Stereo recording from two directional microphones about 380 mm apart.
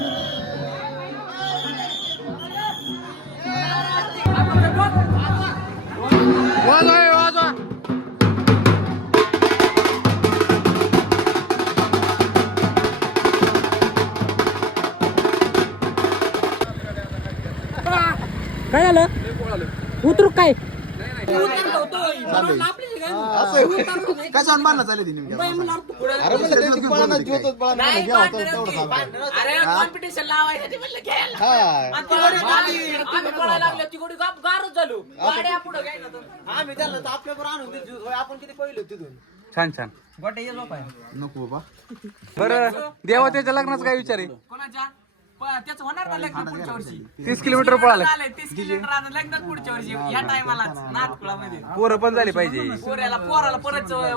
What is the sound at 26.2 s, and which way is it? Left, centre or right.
Speech, left.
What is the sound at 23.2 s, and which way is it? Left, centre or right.
Speech, centre.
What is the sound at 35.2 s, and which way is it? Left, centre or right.
Speech, left.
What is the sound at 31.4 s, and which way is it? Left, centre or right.
Speech, left.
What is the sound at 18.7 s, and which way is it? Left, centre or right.
Speech, centre.